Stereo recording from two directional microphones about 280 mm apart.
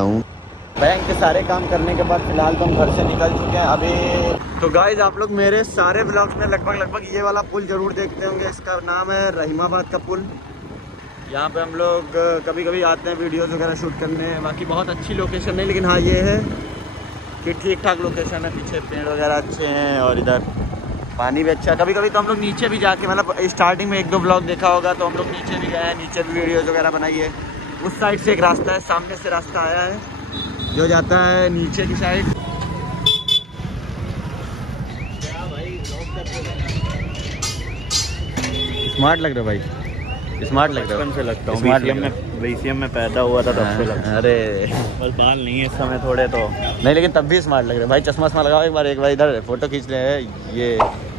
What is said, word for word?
हूँ। बैंक के सारे काम करने के बाद फिलहाल तो हम घर से निकल चुके हैं अभी। तो गाइज आप लोग मेरे सारे ब्लॉग्स में लगभग लगभग ये वाला पुल जरूर देखते होंगे। इसका नाम है रहीमाबाद का पुल। यहाँ पे हम लोग कभी कभी आते हैं वीडियोस वगैरह शूट करने। बाकी बहुत अच्छी लोकेशन है, लेकिन हाँ ये है कि ठीक ठाक लोकेशन है। पीछे पेड़ वगैरह अच्छे हैं और इधर पानी भी अच्छा है। कभी कभी तो हम लोग नीचे भी जाके, मतलब स्टार्टिंग में एक दो ब्लॉग देखा होगा तो हम लोग नीचे भी गए हैं, नीचे भी वीडियोज़ वगैरह बनाई है। उस साइड से एक रास्ता है, सामने से रास्ता आया है जो जाता है नीचे की साइड। स्मार्ट लग रहा है भाई, स्मार्ट लग रहा है। से लगता हूँ बीसीएम में, बीसीएम में पैदा हुआ था तब से लगता है। अरे बस बाल नहीं है इस समय थोड़े तो नहीं, लेकिन तब भी स्मार्ट लग रहा है भाई। चश्मा वश्मा लगाओ एक बार, एक बार इधर फोटो खींच ले। ये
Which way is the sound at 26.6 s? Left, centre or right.
Centre.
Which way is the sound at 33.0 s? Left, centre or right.
Centre.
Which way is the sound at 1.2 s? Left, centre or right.
Centre.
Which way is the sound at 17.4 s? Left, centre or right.
Centre.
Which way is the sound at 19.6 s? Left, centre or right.
Right.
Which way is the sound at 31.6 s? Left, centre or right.
Right.